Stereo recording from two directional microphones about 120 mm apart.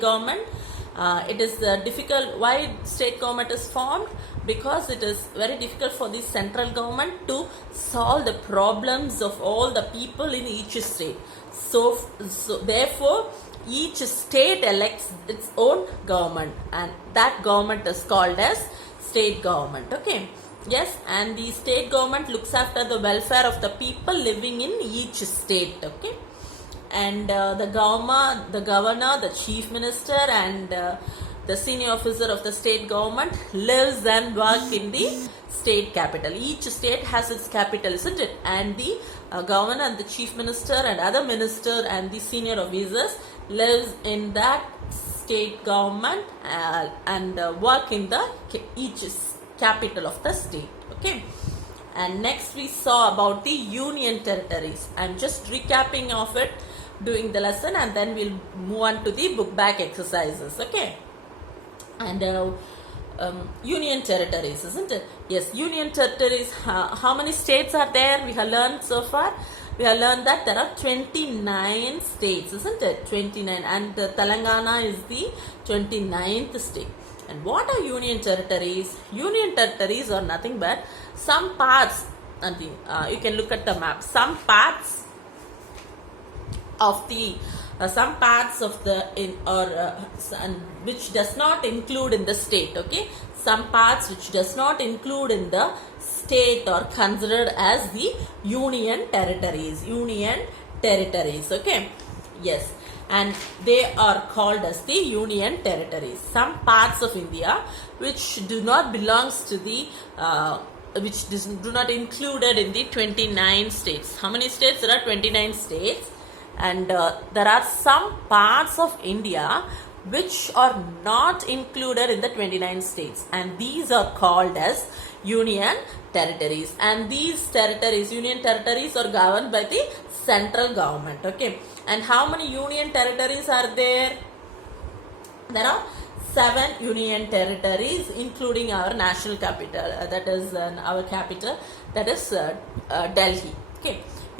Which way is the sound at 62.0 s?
45° left (ahead or behind).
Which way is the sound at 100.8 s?
45° left (ahead or behind).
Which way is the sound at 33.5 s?
20° left (ahead or behind).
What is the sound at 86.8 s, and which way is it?
A woman's voice, 25° left (ahead or behind).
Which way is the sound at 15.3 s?
45° left (ahead or behind).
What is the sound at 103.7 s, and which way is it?
A woman's voice, 60° left (ahead or behind).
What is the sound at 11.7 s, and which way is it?
A woman's voice, 40° left (ahead or behind).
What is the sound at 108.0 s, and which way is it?
Speech, 30° left (ahead or behind).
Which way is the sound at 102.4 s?
55° left (ahead or behind).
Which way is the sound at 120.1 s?
25° left (ahead or behind).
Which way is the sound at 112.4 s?
45° left (ahead or behind).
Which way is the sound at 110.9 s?
30° left (ahead or behind).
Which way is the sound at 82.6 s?
40° left (ahead or behind).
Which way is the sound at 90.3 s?
70° left (ahead or behind).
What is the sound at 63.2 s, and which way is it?
A woman's voice, 55° left (ahead or behind).